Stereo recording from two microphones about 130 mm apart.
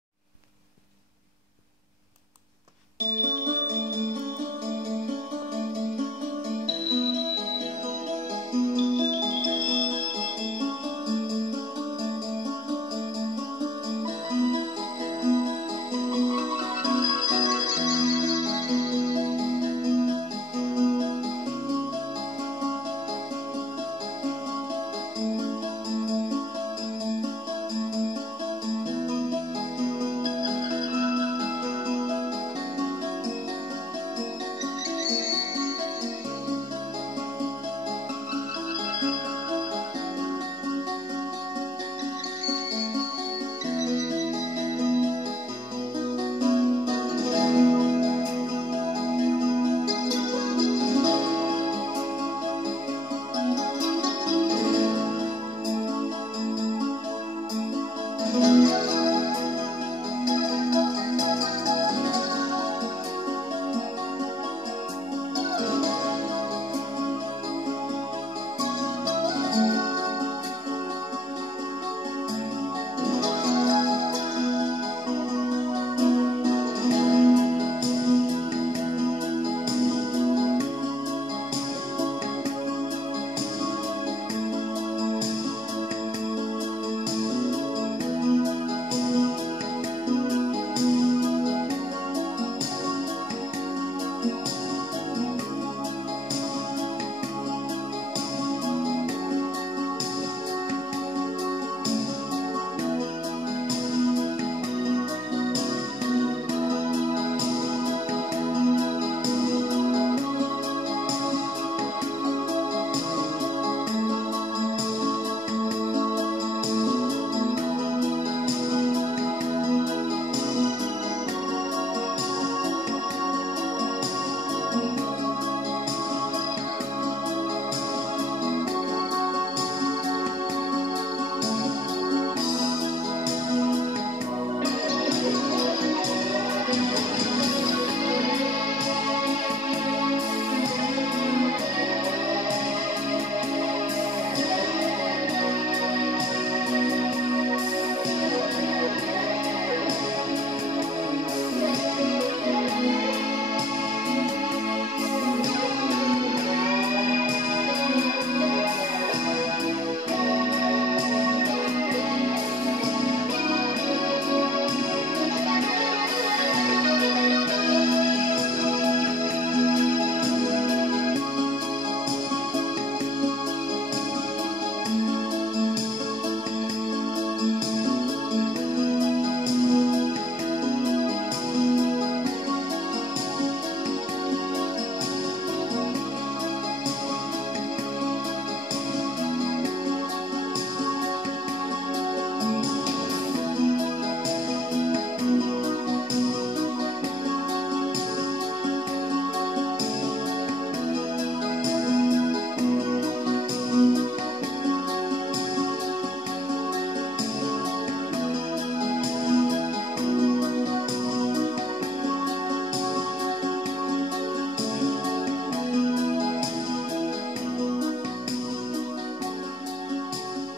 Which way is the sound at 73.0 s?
35° right (ahead or behind).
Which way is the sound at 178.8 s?
35° right (ahead or behind).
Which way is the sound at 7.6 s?
70° right (ahead or behind).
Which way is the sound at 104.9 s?
35° right (ahead or behind).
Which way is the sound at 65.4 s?
35° right (ahead or behind).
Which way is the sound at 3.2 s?
90° right.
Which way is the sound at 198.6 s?
35° right (ahead or behind).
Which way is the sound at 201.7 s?
35° right (ahead or behind).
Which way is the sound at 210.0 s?
40° right (ahead or behind).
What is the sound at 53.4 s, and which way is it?
Music, 35° right (ahead or behind).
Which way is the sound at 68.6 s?
35° right (ahead or behind).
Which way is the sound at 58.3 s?
35° right (ahead or behind).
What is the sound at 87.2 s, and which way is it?
Music, 35° right (ahead or behind).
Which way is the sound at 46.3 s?
30° right (ahead or behind).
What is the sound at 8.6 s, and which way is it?
Music, 35° right (ahead or behind).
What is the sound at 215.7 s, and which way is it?
Music, 40° right (ahead or behind).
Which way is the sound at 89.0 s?
35° right (ahead or behind).